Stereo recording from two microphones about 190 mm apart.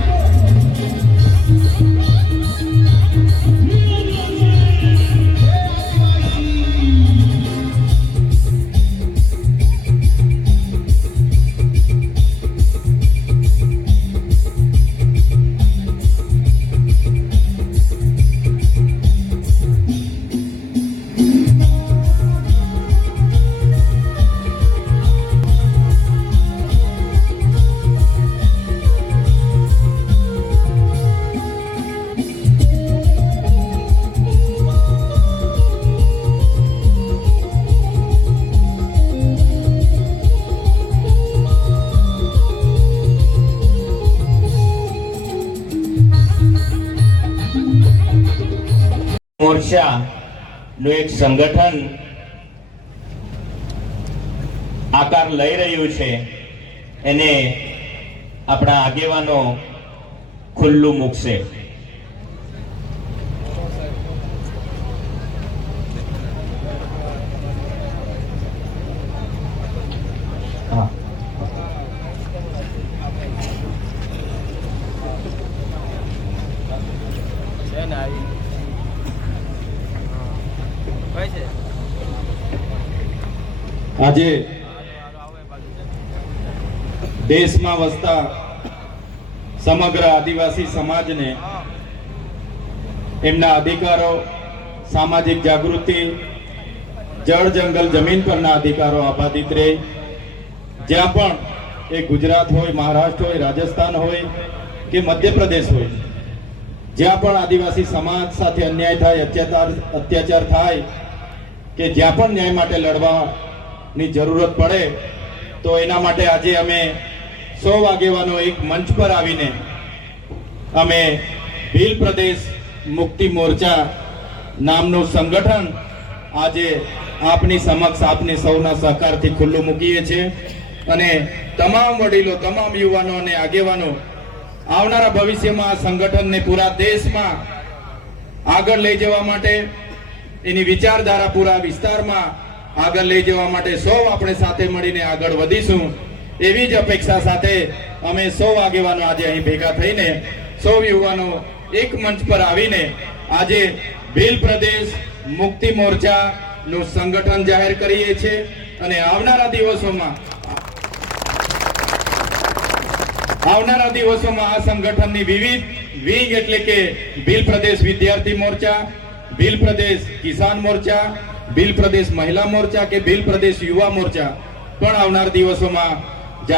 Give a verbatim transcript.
મોરચાનું એક સંગઠન આકાર લઈ રહ્યું છે એને આપણા આગેવાનો ખુલ્લું મૂકશે. આજે દેશમાં વસતા સમગ્ર આદિવાસી સમાજને એમના અધિકારો, સામાજિક જાગૃતિ, જળ જંગલ જમીન પરના અધિકારો આબાદિત રહે. જ્યાં પણ એ ગુજરાત હોય, મહારાષ્ટ્ર હોય, રાજસ્થાન હોય કે મધ્યપ્રદેશ હોય, જ્યાં પણ આદિવાસી સમાજ સાથે અન્યાય થાય, અત્યાચાર અત્યાચાર થાય કે જ્યાં પણ ન્યાય માટે લડવાની જરૂરત પડે તો એના માટે આજે અમે સૌ આગેવાનો એક મંચ પર આવીને અમે ભીલ પ્રદેશ મુક્તિ મોરચા નામનું સંગઠન આજે આપની સમક્ષ આપની સૌના સહકારથી ખુલ્લું મૂકીએ છીએ. અને તમામ વડીલો, તમામ યુવાનો અને આગેવાનો આવનારા ભવિષ્યમાં આ સંગઠનને પૂરા દેશમાં આગળ લઈ જવા માટે, એની વિચારધારા પૂરા વિસ્તારમાં આગળ લઈ જવા માટે સૌ આપણે સાથે મળીને આગળ વધીશું એવી જ અપેક્ષા સાથે અમે સૌ આગેવાનો આજે અહીં ભેગા થઈને સૌ યુવાનો એક મંચ પર આવીને આજે ભીલ પ્રદેશ મુક્તિ મોરચાનું સંગઠન જાહેર કરીએ છીએ. અને આવનારા દિવસોમાં આવનારા દિવસોમાં આ સંગઠનની વિવિધ વિંગ એટલે કે ભીલ પ્રદેશ વિદ્યાર્થી મોરચા, ભીલ પ્રદેશ કિસાન મોરચા, ભીલ પ્રદેશ મહિલા મોરચા કે ભીલ પ્રદેશ યુવા મોરચા પણ આવનાર દિવસોમાં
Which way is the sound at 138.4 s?
55° right (ahead or behind).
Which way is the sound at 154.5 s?
50° right (ahead or behind).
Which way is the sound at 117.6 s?
45° right (ahead or behind).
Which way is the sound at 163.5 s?
50° right (ahead or behind).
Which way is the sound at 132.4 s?
55° right (ahead or behind).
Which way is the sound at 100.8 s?
45° right (ahead or behind).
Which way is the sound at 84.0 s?
45° right (ahead or behind).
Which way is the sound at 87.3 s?
45° right (ahead or behind).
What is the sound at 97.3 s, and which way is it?
A man's voice, 50° right (ahead or behind).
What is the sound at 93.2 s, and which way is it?
A man's voice, 45° right (ahead or behind).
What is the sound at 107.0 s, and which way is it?
A man's voice, 45° right (ahead or behind).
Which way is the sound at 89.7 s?
45° right (ahead or behind).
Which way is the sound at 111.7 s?
50° right (ahead or behind).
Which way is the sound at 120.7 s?
45° right (ahead or behind).